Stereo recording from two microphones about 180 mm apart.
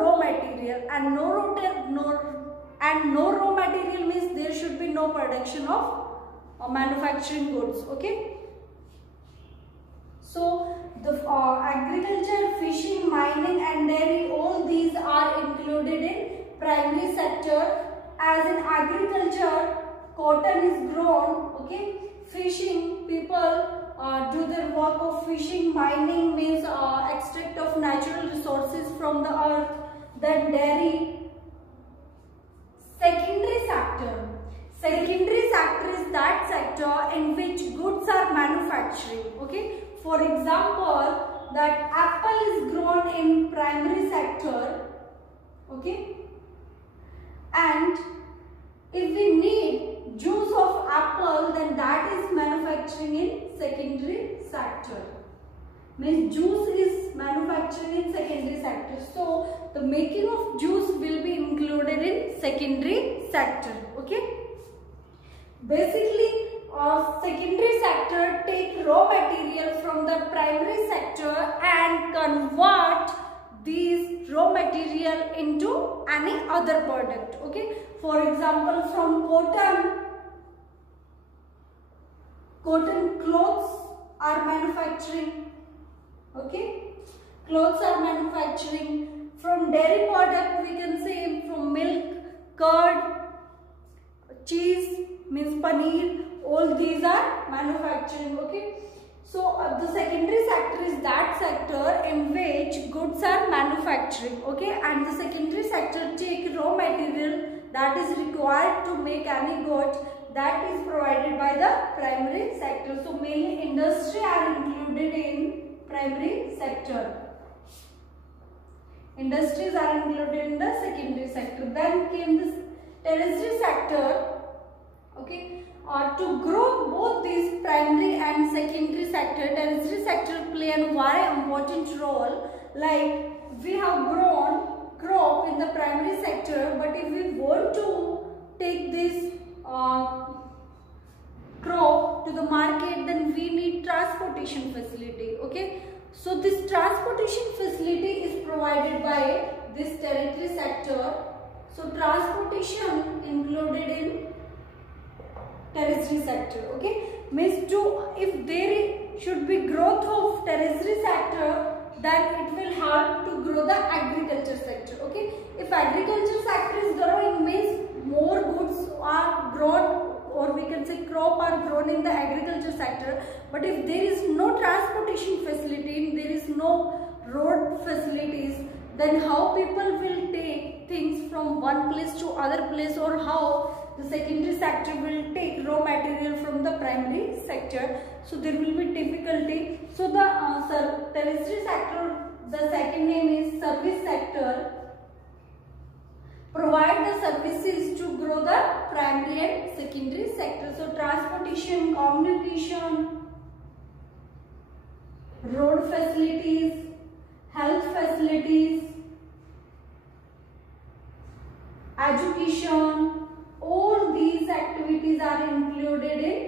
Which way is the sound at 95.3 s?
15° right (ahead or behind).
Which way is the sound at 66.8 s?
20° right (ahead or behind).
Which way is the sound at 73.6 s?
10° left (ahead or behind).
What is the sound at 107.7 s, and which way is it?
A woman's voice, 10° left (ahead or behind).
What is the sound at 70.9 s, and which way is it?
Female singing, 15° right (ahead or behind).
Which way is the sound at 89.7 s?
15° left (ahead or behind).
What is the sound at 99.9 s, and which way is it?
A woman's voice, 20° right (ahead or behind).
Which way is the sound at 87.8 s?
25° left (ahead or behind).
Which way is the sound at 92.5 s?
Centre (ahead or behind).